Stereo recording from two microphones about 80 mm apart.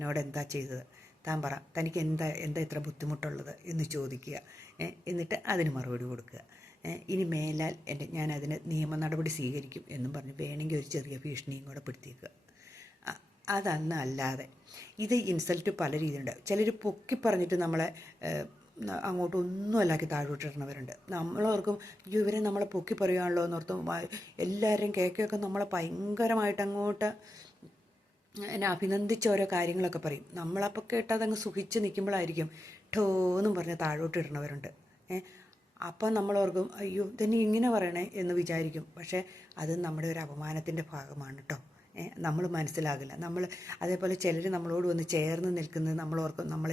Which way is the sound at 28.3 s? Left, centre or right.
Right.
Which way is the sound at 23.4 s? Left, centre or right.
Right.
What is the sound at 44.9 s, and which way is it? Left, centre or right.
A woman's voice, right.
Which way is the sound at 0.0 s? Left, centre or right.
Right.